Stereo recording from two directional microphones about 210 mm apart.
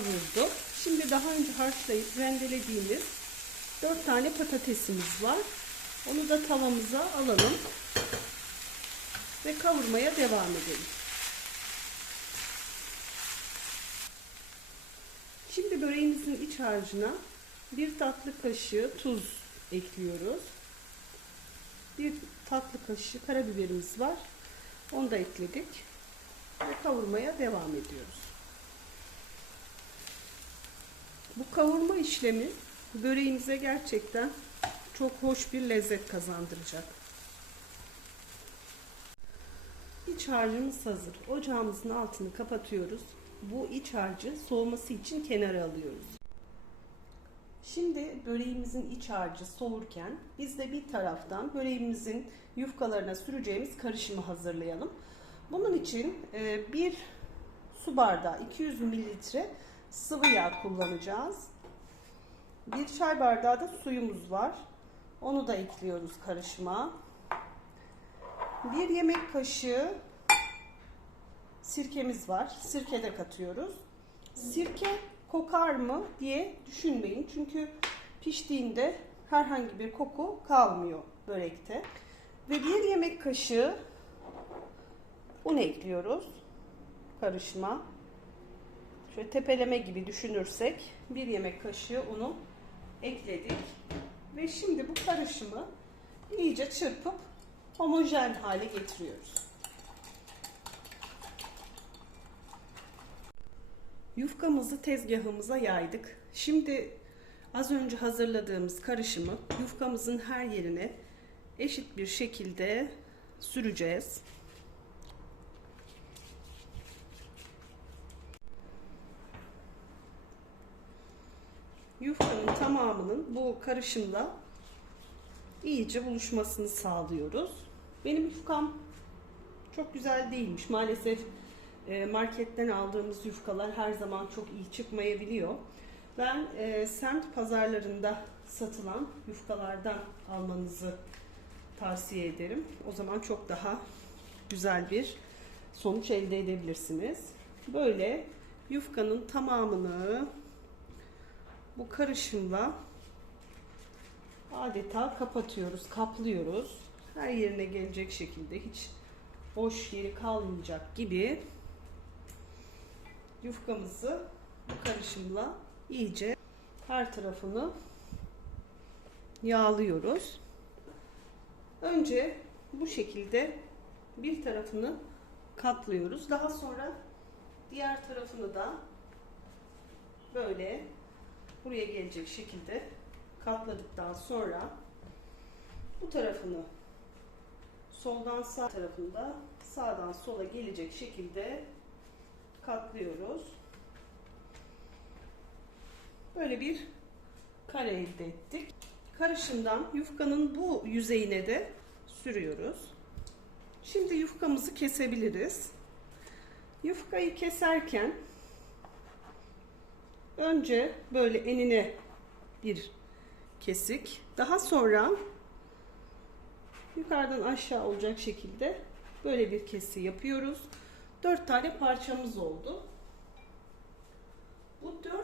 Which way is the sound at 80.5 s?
15° right (ahead or behind).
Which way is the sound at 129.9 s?
45° right (ahead or behind).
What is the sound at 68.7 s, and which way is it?
A woman's voice, 15° right (ahead or behind).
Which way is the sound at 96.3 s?
15° right (ahead or behind).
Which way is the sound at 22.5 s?
35° right (ahead or behind).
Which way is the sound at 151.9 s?
55° right (ahead or behind).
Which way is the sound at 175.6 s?
40° left (ahead or behind).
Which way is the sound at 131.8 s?
45° right (ahead or behind).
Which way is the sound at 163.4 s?
50° right (ahead or behind).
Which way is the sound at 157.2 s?
50° right (ahead or behind).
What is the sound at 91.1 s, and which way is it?
A woman's voice, 15° right (ahead or behind).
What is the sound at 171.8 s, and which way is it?
A woman's voice, 45° left (ahead or behind).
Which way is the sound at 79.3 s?
10° right (ahead or behind).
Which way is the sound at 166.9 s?
35° right (ahead or behind).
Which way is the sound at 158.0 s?
50° right (ahead or behind).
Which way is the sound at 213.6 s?
55° right (ahead or behind).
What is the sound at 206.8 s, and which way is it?
Speech, 45° right (ahead or behind).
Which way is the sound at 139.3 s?
40° right (ahead or behind).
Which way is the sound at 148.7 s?
50° right (ahead or behind).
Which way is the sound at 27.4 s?
40° right (ahead or behind).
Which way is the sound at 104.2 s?
40° right (ahead or behind).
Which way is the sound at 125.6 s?
45° right (ahead or behind).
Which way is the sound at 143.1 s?
45° right (ahead or behind).